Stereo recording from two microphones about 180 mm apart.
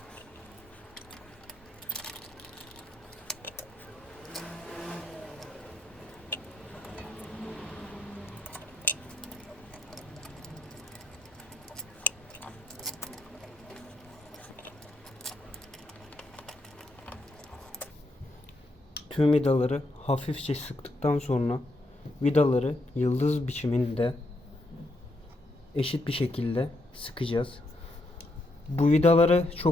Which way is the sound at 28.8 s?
35° left (ahead or behind).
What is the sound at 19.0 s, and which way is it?
Speech, 30° left (ahead or behind).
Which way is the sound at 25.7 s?
30° left (ahead or behind).